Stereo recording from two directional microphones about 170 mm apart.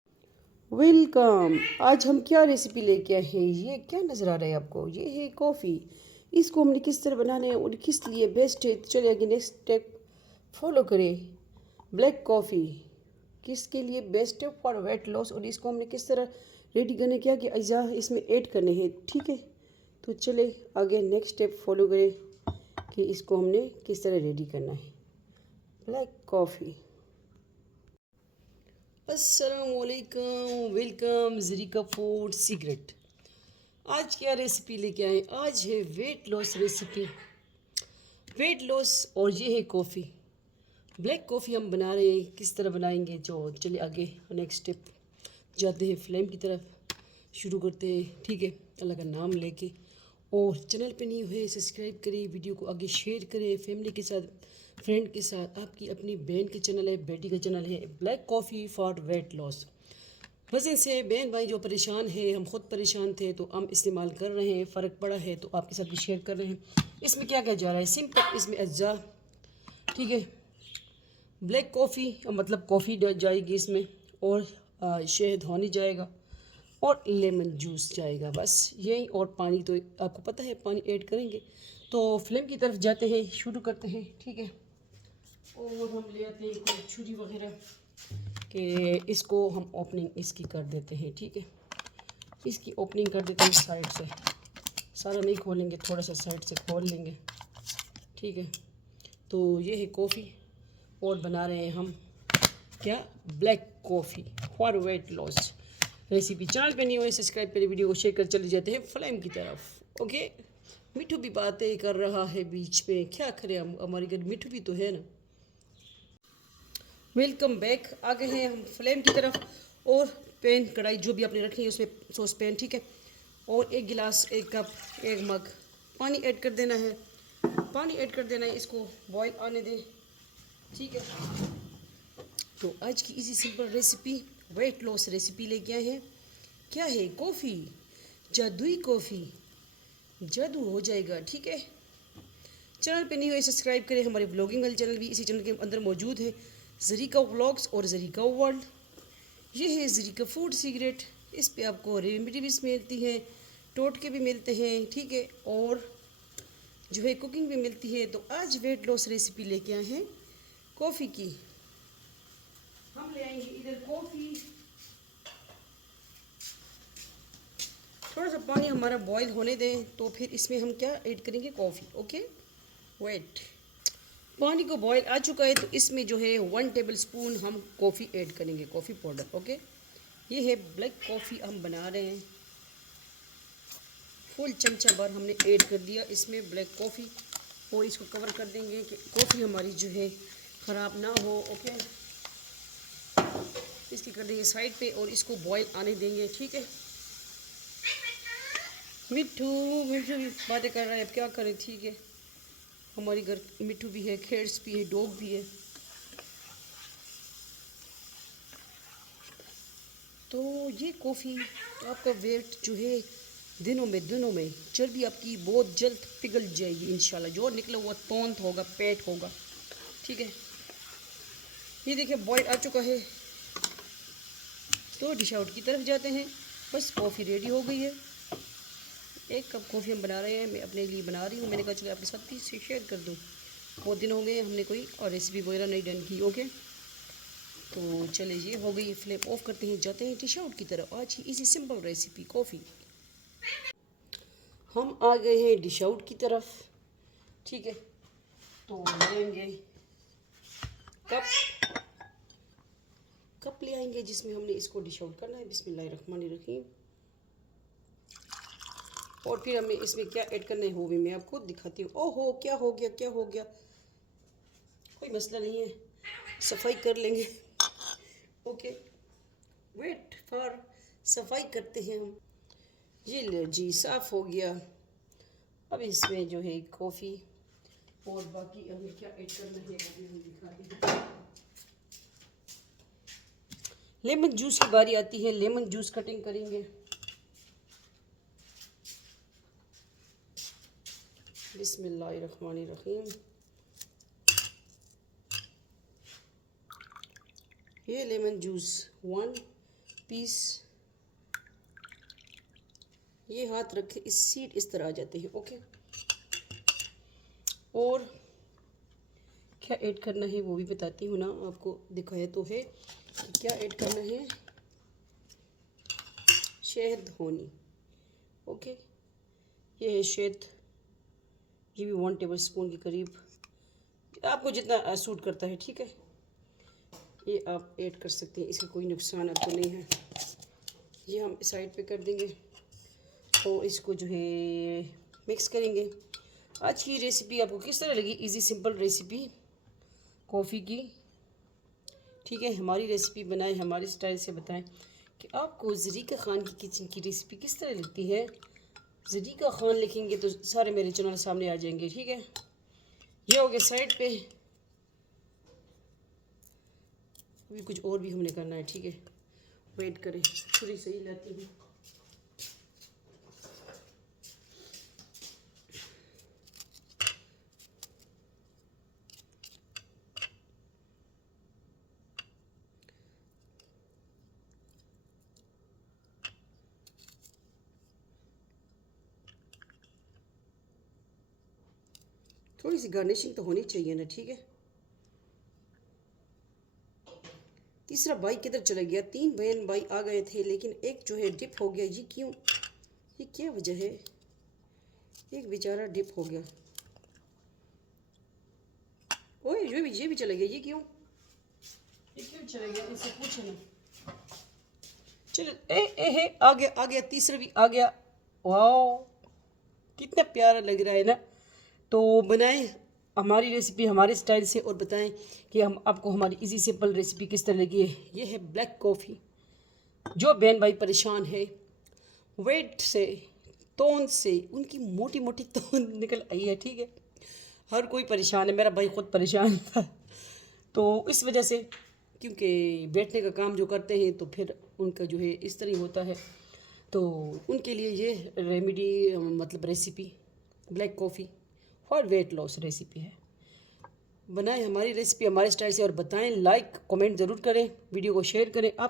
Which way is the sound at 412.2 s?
45° right (ahead or behind).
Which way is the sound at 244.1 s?
50° right (ahead or behind).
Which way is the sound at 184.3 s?
55° right (ahead or behind).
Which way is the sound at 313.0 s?
25° right (ahead or behind).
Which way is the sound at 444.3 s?
45° right (ahead or behind).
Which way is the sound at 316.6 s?
55° right (ahead or behind).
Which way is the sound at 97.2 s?
Centre (ahead or behind).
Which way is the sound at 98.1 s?
35° right (ahead or behind).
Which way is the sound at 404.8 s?
40° right (ahead or behind).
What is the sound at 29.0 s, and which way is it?
Speech, 50° right (ahead or behind).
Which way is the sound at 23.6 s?
20° right (ahead or behind).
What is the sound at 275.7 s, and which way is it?
Speech, 40° right (ahead or behind).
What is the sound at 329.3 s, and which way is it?
Speech, 35° right (ahead or behind).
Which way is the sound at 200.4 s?
55° right (ahead or behind).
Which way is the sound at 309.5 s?
35° right (ahead or behind).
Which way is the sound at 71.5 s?
40° right (ahead or behind).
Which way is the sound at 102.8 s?
45° right (ahead or behind).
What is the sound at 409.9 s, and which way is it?
Speech, 30° right (ahead or behind).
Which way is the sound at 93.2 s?
Centre (ahead or behind).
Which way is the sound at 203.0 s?
60° right (ahead or behind).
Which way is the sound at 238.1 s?
50° right (ahead or behind).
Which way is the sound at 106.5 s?
30° right (ahead or behind).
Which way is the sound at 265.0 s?
40° right (ahead or behind).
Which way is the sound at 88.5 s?
40° right (ahead or behind).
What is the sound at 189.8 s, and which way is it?
Speech, 65° right (ahead or behind).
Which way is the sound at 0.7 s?
20° right (ahead or behind).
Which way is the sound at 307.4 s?
40° right (ahead or behind).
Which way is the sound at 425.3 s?
40° right (ahead or behind).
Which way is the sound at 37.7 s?
45° right (ahead or behind).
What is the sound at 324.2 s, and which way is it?
Speech, 40° right (ahead or behind).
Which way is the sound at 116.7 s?
55° right (ahead or behind).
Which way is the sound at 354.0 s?
45° right (ahead or behind).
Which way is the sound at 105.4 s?
35° right (ahead or behind).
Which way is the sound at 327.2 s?
45° right (ahead or behind).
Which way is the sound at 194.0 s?
85° right.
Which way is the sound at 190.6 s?
90° right.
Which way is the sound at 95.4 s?
35° right (ahead or behind).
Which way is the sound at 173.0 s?
65° right (ahead or behind).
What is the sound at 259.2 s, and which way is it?
A woman's voice, 50° right (ahead or behind).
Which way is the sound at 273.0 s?
50° right (ahead or behind).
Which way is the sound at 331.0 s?
60° right (ahead or behind).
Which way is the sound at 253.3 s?
45° right (ahead or behind).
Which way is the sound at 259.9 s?
50° right (ahead or behind).